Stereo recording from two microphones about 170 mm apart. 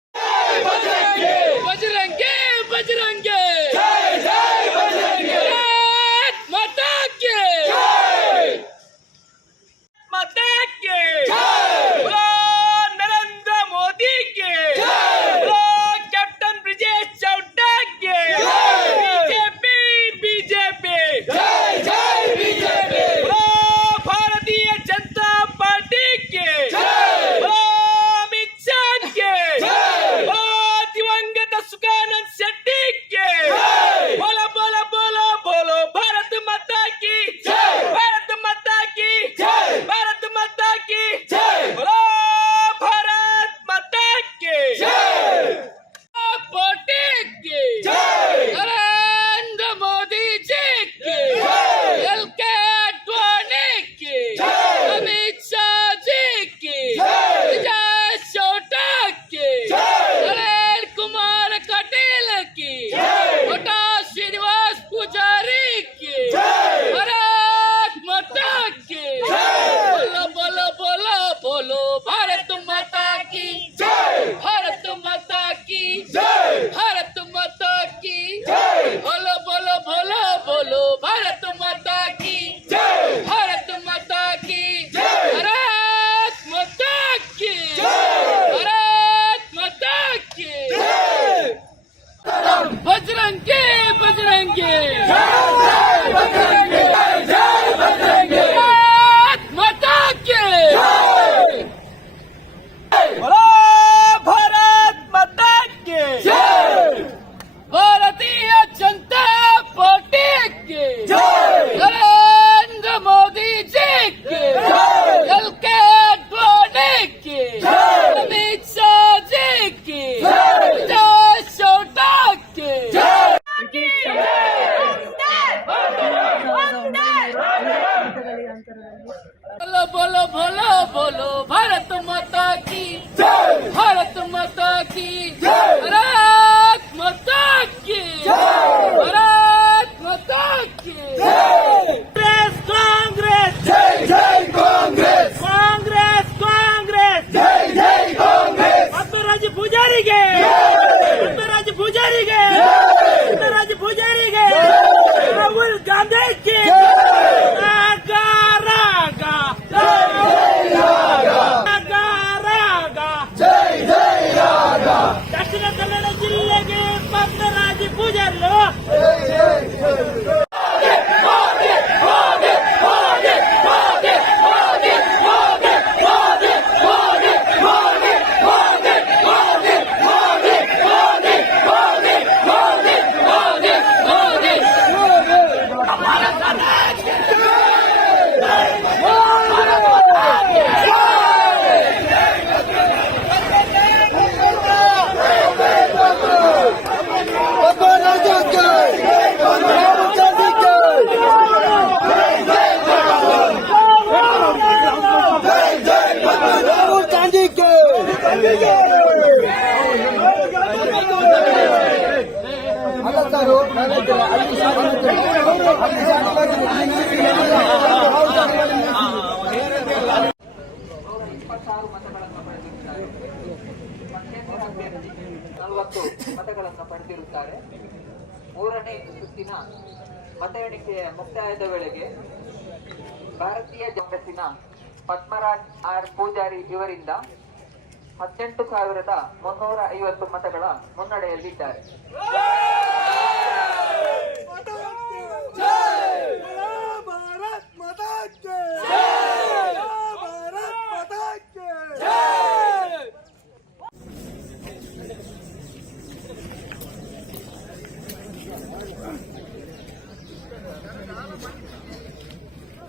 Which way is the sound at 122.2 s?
15° left (ahead or behind).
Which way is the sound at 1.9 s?
Centre (ahead or behind).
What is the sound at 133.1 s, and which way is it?
Battle cry, 25° left (ahead or behind).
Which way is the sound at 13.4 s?
Centre (ahead or behind).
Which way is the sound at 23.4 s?
5° right (ahead or behind).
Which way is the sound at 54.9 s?
Centre (ahead or behind).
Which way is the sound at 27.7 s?
10° right (ahead or behind).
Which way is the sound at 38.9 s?
Centre (ahead or behind).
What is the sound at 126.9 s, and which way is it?
Crowd, 30° right (ahead or behind).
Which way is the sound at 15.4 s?
Centre (ahead or behind).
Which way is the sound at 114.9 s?
20° left (ahead or behind).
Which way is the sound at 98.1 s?
10° right (ahead or behind).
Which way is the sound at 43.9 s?
Centre (ahead or behind).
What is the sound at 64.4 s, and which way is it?
Yodeling, centre (ahead or behind).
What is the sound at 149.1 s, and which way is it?
Vehicle, 10° left (ahead or behind).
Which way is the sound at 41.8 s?
10° right (ahead or behind).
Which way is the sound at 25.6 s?
Centre (ahead or behind).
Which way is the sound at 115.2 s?
Centre (ahead or behind).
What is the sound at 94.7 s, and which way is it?
Crowd, 5° left (ahead or behind).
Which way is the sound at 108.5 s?
5° right (ahead or behind).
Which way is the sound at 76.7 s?
5° right (ahead or behind).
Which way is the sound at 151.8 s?
Centre (ahead or behind).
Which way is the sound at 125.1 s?
30° right (ahead or behind).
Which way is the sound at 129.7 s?
5° left (ahead or behind).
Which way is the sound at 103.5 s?
20° left (ahead or behind).